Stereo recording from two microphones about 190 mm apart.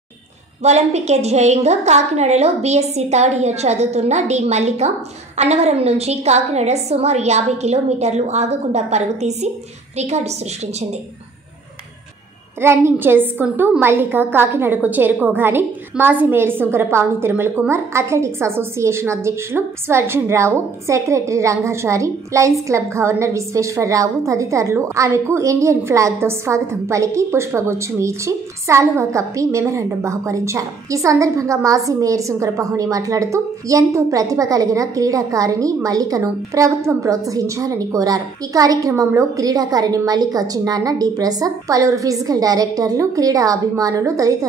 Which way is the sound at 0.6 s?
35° right (ahead or behind).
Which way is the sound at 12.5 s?
15° right (ahead or behind).